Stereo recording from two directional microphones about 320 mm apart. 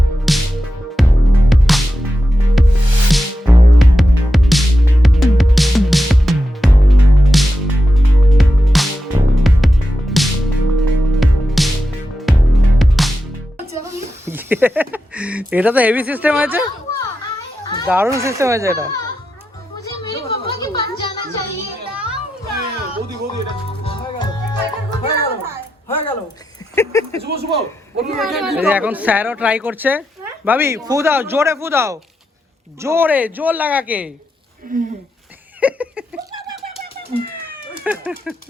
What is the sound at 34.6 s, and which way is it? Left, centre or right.
A man's voice, right.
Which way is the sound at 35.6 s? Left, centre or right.
Centre.